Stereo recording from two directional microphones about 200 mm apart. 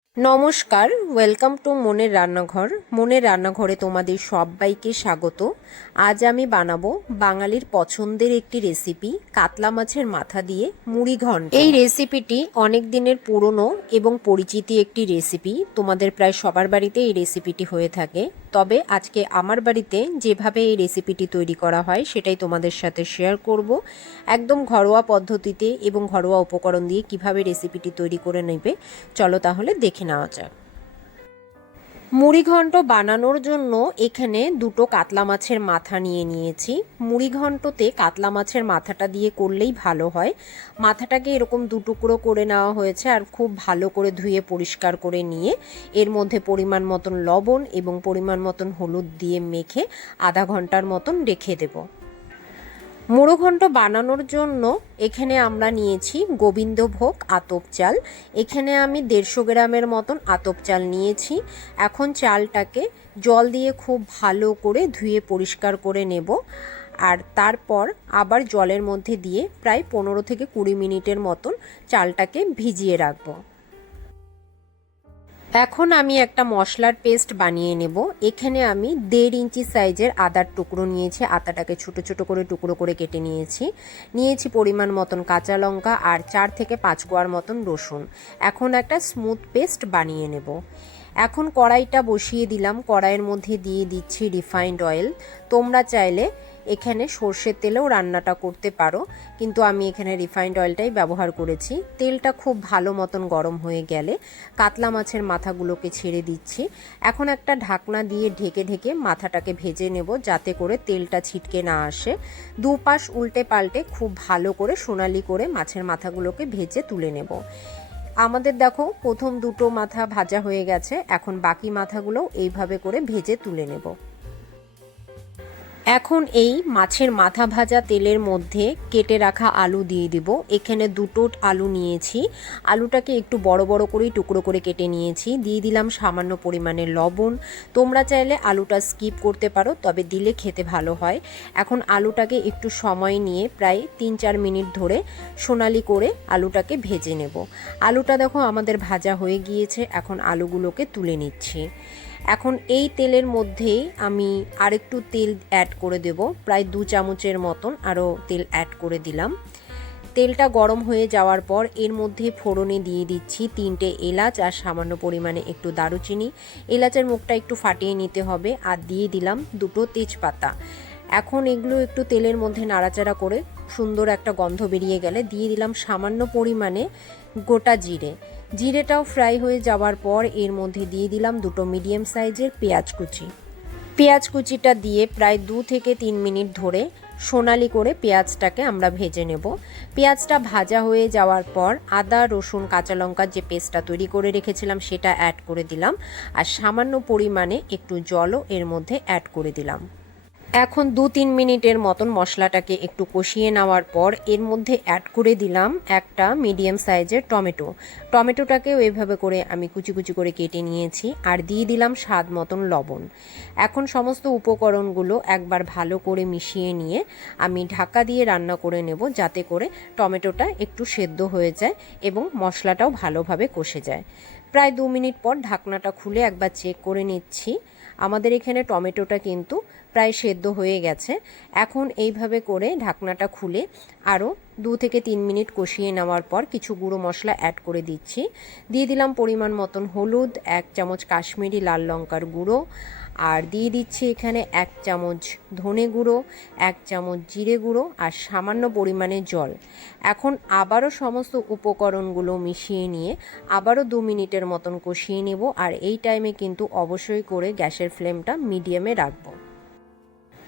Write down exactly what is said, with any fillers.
নমস্কার, welcome to মনের রান্নাঘর। মনের রান্নাঘরে তোমাদের সবাইকে স্বাগত। আজ আমি বানাবো বাঙালির পছন্দের একটি রেসিপি, কাতলা মাছের মাথা দিয়ে মুড়ি ঘন্ট। এই রেসিপিটি অনেক দিনের পুরনো এবং পরিচিতি একটি রেসিপি। তোমাদের প্রায় সবার বাড়িতে এই রেসিপিটি হয়ে থাকে, তবে আজকে আমার বাড়িতে যেভাবে এই রেসিপিটি তৈরি করা হয় সেটাই তোমাদের সাথে শেয়ার করব। একদম ঘরোয়া পদ্ধতিতে এবং ঘরোয়া উপকরণ দিয়ে কিভাবে রেসিপিটি তৈরি করে নেবে চলো তাহলে দেখে নেওয়া যাক। মুড়ি ঘন্ট বানানোর জন্য এখানে দুটো কাতলা মাছের মাথা নিয়ে নিয়েছি। মুড়ি ঘন্টতে কাতলা মাছের মাথাটা দিয়ে করলেই ভালো হয়। মাথাটাকে এরকম দু টুকরো করে নেওয়া হয়েছে আর খুব ভালো করে ধুয়ে পরিষ্কার করে নিয়ে এর মধ্যে পরিমাণ মতন লবণ এবং পরিমাণ মতন হলুদ দিয়ে মেখে আধা ঘন্টার মতন রেখে দেব। মুড়ো ঘন্ট বানানোর জন্য এখানে আমরা নিয়েছি গোবিন্দভোগ আতপ চাল। এখানে আমি দেড়শো গ্রামের মতন আতপ চাল নিয়েছি। এখন চালটাকে জল দিয়ে খুব ভালো করে ধুয়ে পরিষ্কার করে নেব, আর তারপর আবার জলের মধ্যে দিয়ে প্রায় পনেরো থেকে কুড়ি মিনিটের মতন চালটাকে ভিজিয়ে রাখবো। এখন আমি একটা মশলার পেস্ট বানিয়ে নেব। এখানে আমি দেড় ইঞ্চি সাইজের আদার টুকরো নিয়েছি। আদাটাকে ছোট ছোট করে টুকরো করে কেটে নিয়েছি। নিয়েছি পরিমাণ মতন কাঁচা লঙ্কা আর চার থেকে পাঁচ কোয়ার মতন রসুন। এখন একটা স্মুথ পেস্ট বানিয়ে নেব। এখন কড়াইটা বসিয়ে দিলাম। কড়াইয়ের মধ্যে দিয়ে দিচ্ছি রিফাইন্ড অয়েল। তোমরা চাইলে এখানে সর্ষের তেলেও রান্নাটা করতে পারো, কিন্তু আমি এখানে রিফাইন্ড অয়েলটাই ব্যবহার করেছি। তেলটা খুব ভালো মতন গরম হয়ে গেলে কাতলা মাছের মাথাগুলোকে ছেড়ে দিচ্ছি। এখন একটা ঢাকনা দিয়ে ঢেকে ঢেকে মাথাটাকে ভেজে নেব, যাতে করে তেলটা ছিটকে না আসে। দুপাশ উল্টে পাল্টে খুব ভালো করে সোনালি করে মাছের মাথাগুলোকে ভেজে তুলে নেব। আমাদের দেখো প্রথম দুটো মাথা ভাজা হয়ে গেছে। এখন বাকি মাথাগুলোও এইভাবে করে ভেজে তুলে নেব। এখন এই মাছের মাথা ভাজা তেলের মধ্যে কেটে রাখা আলু দিয়ে দিব। এখানে দুটো আলু নিয়েছি। আলুটাকে একটু বড় বড় করেই টুকরো করে কেটে নিয়েছি। দিয়ে দিলাম সামান্য পরিমাণে লবণ। তোমরা চাইলে আলুটা স্কিপ করতে পারো, তবে দিলে খেতে ভালো হয়। এখন আলুটাকে একটু সময় নিয়ে প্রায় তিন চার মিনিট ধরে সোনালি করে আলুটাকে ভেজে নেব। আলুটা দেখো আমাদের ভাজা হয়ে গিয়েছে। এখন আলুগুলোকে তুলে নিচ্ছি। এখন এই তেলের মধ্যেই আমি আরেকটু তেল অ্যাড করে দেব, প্রায় দু চামচের মতন আরও তেল অ্যাড করে দিলাম। তেলটা গরম হয়ে যাওয়ার পর এর মধ্যে ফোড়নে দিয়ে দিচ্ছি তিনটে এলাচ আর সামান্য পরিমাণে একটু দারুচিনি। এলাচের মুখটা একটু ফাটিয়ে নিতে হবে। আর দিয়ে দিলাম দুটো তেজপাতা। এখন এগুলো একটু তেলের মধ্যে নাড়াচাড়া করে সুন্দর একটা গন্ধ বেরিয়ে গেলে দিয়ে দিলাম সামান্য পরিমাণে গোটা জিরে। জিরেটাও ফ্রাই হয়ে যাওয়ার পর এর মধ্যে দিয়ে দিলাম দুটো মিডিয়াম সাইজের পেঁয়াজ কুচি। পেঁয়াজ কুচিটা দিয়ে প্রায় দু থেকে তিন মিনিট ধরে সোনালি করে পেঁয়াজটাকে আমরা ভেজে নেব। পেঁয়াজটা ভাজা হয়ে যাওয়ার পর আদা রসুন কাঁচা লঙ্কার যে পেস্টটা তৈরি করে রেখেছিলাম সেটা অ্যাড করে দিলাম, আর সামান্য পরিমাণে একটু জলও এর মধ্যে অ্যাড করে দিলাম। এখন দু তিন মিনিটের মতন মশলাটাকে একটু কষিয়ে নেওয়ার পর এর মধ্যে অ্যাড করে দিলাম একটা মিডিয়াম সাইজের টমেটো। টমেটোটাকেও এভাবে করে আমি কুচি কুচি করে কেটে নিয়েছি। আর দিয়ে দিলাম স্বাদ মতন লবণ। এখন সমস্ত উপকরণগুলো একবার ভালো করে মিশিয়ে নিয়ে আমি ঢাকা দিয়ে রান্না করে নেব, যাতে করে টমেটোটা একটু সেদ্ধ হয়ে যায় এবং মশলাটাও ভালোভাবে কষে যায়। প্রায় দু মিনিট পর ঢাকনাটা খুলে একবার চেক করে নিচ্ছি। আমাদের এখানে টমেটোটা কিন্তু প্রায় সেদ্ধ হয়ে গেছে। এখন এইভাবে করে ঢাকনাটা খুলে আরও দু থেকে তিন মিনিট কষিয়ে নেওয়ার পর কিছু গুঁড়ো মশলা অ্যাড করে দিচ্ছি। দিয়ে দিলাম পরিমাণ মতন হলুদ, এক চামচ কাশ্মীরি লাল লঙ্কার গুঁড়ো, আর দিয়ে দিচ্ছি এখানে এক চামচ ধনে গুঁড়ো, এক চামচ জিরে গুঁড়ো আর সামান্য পরিমাণে জল। এখন আবারও সমস্ত উপকরণগুলো মিশিয়ে নিয়ে আবারও দু মিনিটের মতন কষিয়ে নেব। আর এই টাইমে কিন্তু অবশ্যই করে গ্যাসের ফ্লেমটা মিডিয়ামে রাখবো।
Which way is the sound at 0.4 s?
30° left (ahead or behind).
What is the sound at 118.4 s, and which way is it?
A woman's voice, 20° left (ahead or behind).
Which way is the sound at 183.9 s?
30° left (ahead or behind).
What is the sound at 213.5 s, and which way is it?
Speech, 20° left (ahead or behind).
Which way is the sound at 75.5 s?
25° left (ahead or behind).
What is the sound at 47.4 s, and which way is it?
A woman's voice, 25° left (ahead or behind).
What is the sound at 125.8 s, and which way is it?
A woman's voice, 30° left (ahead or behind).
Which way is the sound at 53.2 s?
25° left (ahead or behind).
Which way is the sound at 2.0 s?
30° left (ahead or behind).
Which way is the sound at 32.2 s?
30° left (ahead or behind).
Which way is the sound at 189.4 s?
25° left (ahead or behind).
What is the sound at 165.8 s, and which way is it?
A woman's voice, 25° left (ahead or behind).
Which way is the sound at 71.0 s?
20° left (ahead or behind).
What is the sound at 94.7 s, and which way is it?
Speech, 20° left (ahead or behind).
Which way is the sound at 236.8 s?
20° left (ahead or behind).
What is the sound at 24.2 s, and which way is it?
A woman's voice, 25° left (ahead or behind).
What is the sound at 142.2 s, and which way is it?
A woman's voice, 25° left (ahead or behind).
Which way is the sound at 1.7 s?
20° left (ahead or behind).